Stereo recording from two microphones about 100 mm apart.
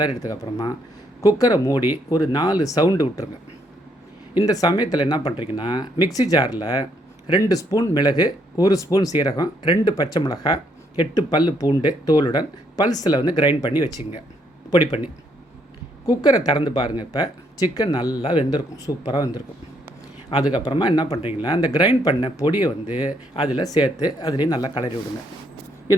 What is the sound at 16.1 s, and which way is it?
Speech, 45° left (ahead or behind).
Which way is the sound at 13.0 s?
40° left (ahead or behind).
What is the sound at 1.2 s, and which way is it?
Speech, 35° left (ahead or behind).